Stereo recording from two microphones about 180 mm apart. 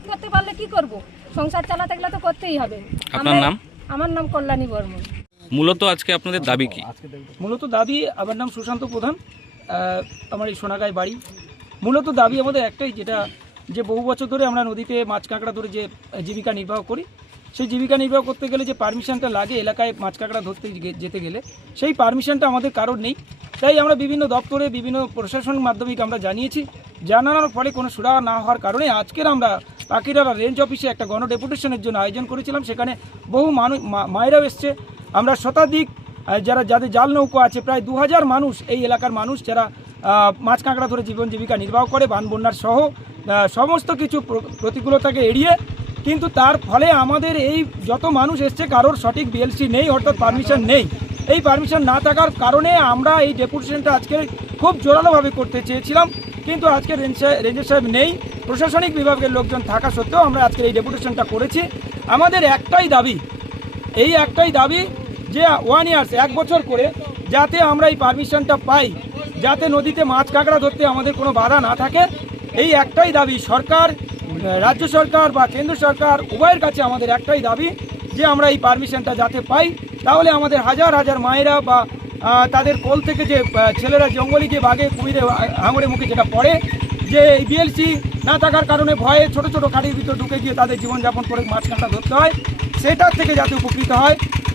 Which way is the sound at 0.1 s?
35° right (ahead or behind).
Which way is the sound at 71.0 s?
30° right (ahead or behind).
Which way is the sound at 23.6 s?
30° right (ahead or behind).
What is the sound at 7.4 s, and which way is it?
Speech, 30° right (ahead or behind).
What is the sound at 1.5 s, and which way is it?
Speech, 35° right (ahead or behind).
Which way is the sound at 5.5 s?
Centre (ahead or behind).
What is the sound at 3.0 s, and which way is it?
Speech, centre (ahead or behind).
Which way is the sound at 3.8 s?
25° right (ahead or behind).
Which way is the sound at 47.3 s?
30° right (ahead or behind).